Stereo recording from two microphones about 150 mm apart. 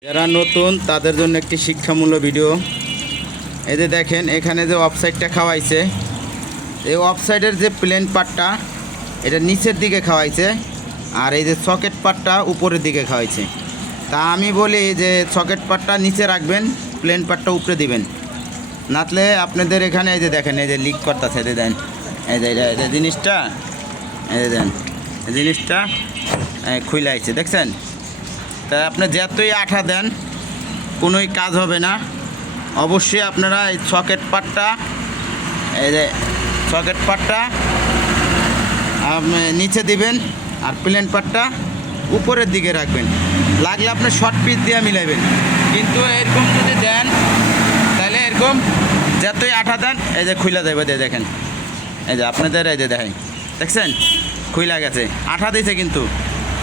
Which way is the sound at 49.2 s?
20° left (ahead or behind).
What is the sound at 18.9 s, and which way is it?
Speech, 25° left (ahead or behind).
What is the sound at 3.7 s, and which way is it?
A man's voice, 30° left (ahead or behind).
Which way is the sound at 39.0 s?
30° left (ahead or behind).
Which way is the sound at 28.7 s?
25° left (ahead or behind).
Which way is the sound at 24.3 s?
20° left (ahead or behind).